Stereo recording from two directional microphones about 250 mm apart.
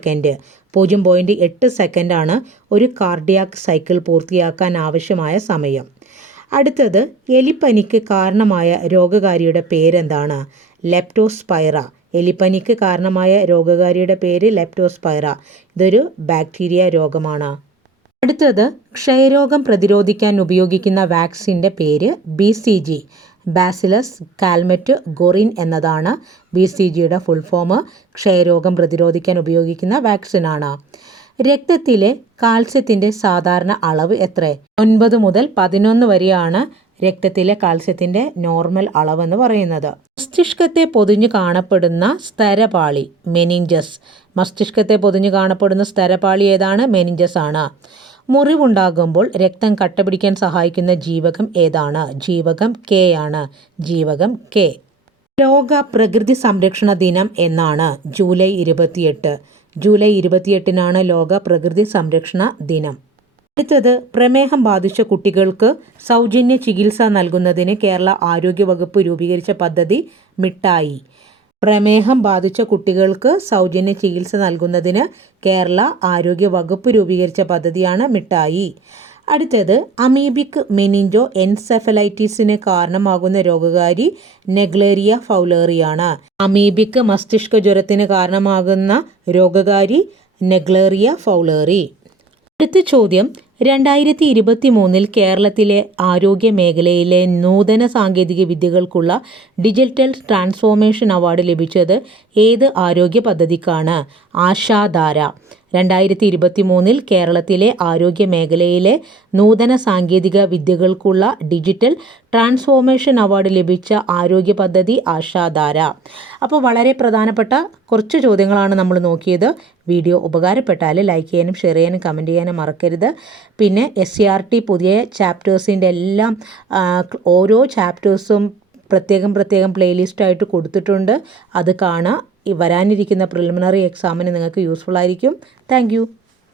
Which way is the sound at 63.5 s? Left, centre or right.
Right.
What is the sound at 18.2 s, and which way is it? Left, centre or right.
Speech, centre.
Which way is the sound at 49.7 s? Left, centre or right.
Centre.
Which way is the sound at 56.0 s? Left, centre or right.
Right.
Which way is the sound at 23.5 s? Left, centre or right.
Centre.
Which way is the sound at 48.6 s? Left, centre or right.
Right.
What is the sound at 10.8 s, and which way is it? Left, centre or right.
Speech, right.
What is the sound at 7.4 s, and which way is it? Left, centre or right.
Speech, right.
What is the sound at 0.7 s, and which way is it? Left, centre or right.
Speech, right.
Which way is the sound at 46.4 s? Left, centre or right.
Centre.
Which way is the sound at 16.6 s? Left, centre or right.
Right.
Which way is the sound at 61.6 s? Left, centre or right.
Centre.